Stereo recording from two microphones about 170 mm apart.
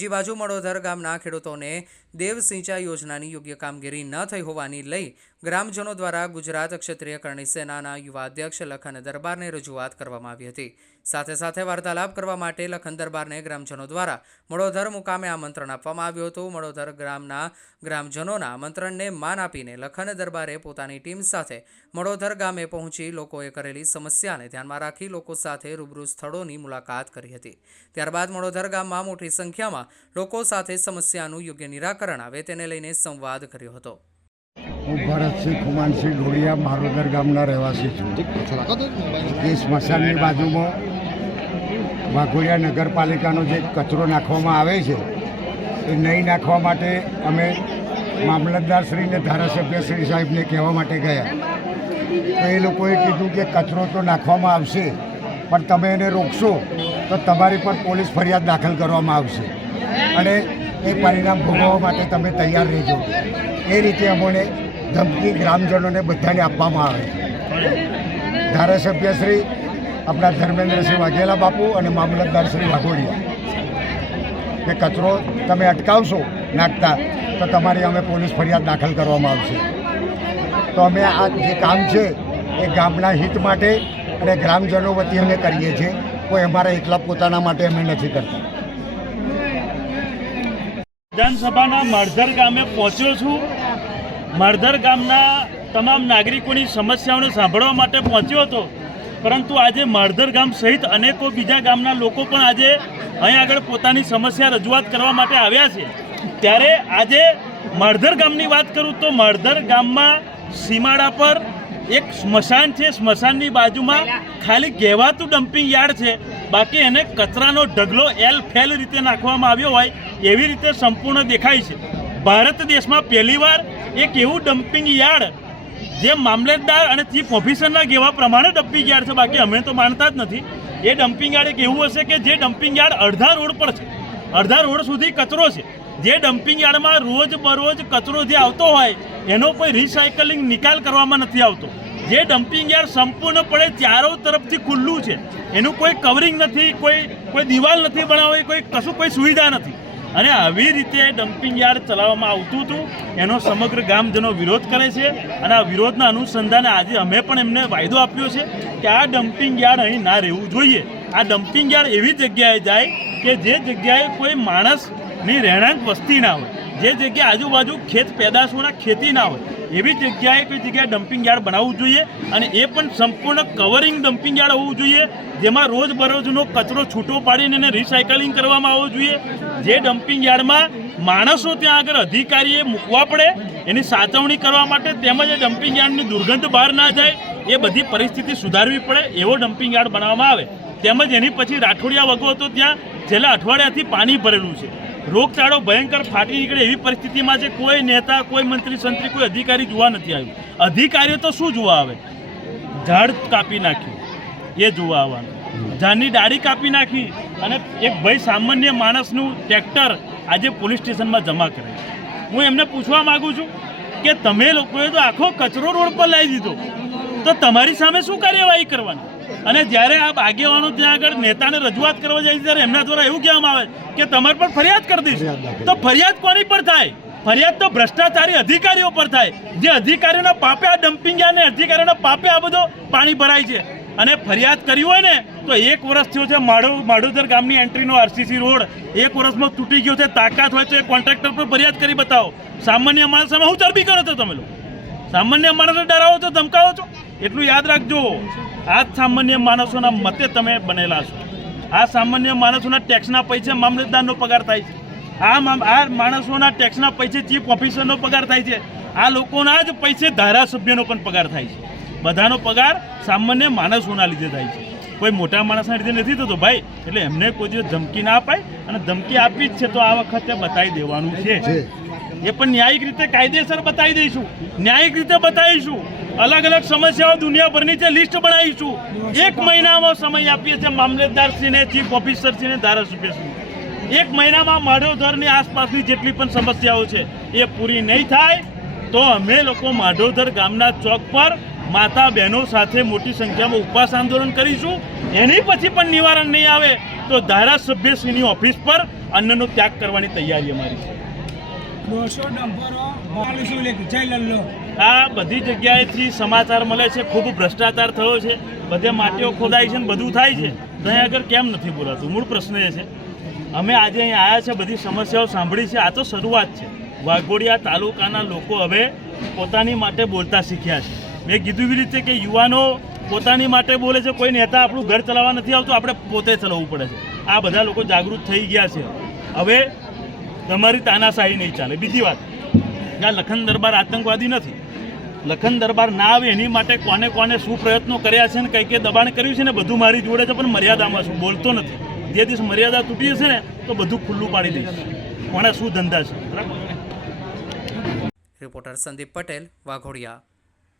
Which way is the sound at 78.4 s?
10° right (ahead or behind).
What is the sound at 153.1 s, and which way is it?
A man's voice, 20° right (ahead or behind).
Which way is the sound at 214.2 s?
25° right (ahead or behind).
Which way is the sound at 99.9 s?
30° right (ahead or behind).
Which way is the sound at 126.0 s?
25° right (ahead or behind).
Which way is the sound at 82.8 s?
5° right (ahead or behind).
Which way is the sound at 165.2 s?
10° right (ahead or behind).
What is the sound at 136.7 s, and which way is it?
A man's voice, 25° right (ahead or behind).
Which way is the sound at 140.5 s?
20° right (ahead or behind).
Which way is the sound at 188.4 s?
5° right (ahead or behind).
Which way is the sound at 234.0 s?
25° right (ahead or behind).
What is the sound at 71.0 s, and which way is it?
A man's voice, 5° right (ahead or behind).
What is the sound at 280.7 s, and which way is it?
A man's voice, 30° right (ahead or behind).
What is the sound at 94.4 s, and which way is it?
A man's voice, 25° right (ahead or behind).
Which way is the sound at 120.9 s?
20° right (ahead or behind).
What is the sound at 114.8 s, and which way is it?
A man's voice, 30° right (ahead or behind).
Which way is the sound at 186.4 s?
30° right (ahead or behind).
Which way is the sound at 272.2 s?
25° right (ahead or behind).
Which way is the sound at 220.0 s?
25° right (ahead or behind).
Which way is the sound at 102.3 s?
25° right (ahead or behind).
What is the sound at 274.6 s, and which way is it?
A man's voice, 25° right (ahead or behind).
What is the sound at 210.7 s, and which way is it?
Speech, 10° right (ahead or behind).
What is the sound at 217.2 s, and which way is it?
A man's voice, 25° right (ahead or behind).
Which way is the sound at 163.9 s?
25° right (ahead or behind).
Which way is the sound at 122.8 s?
25° right (ahead or behind).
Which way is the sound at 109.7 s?
30° right (ahead or behind).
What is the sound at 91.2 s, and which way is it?
Speech, 35° right (ahead or behind).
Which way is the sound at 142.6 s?
25° right (ahead or behind).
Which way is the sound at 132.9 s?
25° right (ahead or behind).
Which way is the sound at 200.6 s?
5° right (ahead or behind).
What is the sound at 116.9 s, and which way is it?
A man's voice, 25° right (ahead or behind).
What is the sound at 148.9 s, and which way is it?
A man's voice, 20° right (ahead or behind).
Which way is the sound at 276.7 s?
30° right (ahead or behind).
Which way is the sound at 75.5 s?
10° right (ahead or behind).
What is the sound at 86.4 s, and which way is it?
A man's voice, centre (ahead or behind).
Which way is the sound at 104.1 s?
30° right (ahead or behind).